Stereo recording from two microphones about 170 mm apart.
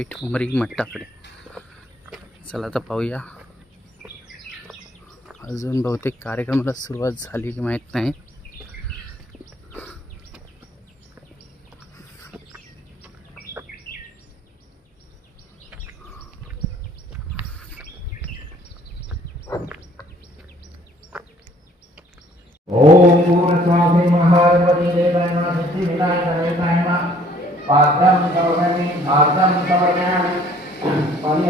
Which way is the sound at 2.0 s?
Centre (ahead or behind).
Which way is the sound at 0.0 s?
5° left (ahead or behind).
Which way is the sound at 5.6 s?
20° left (ahead or behind).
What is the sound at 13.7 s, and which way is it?
Bird, 55° left (ahead or behind).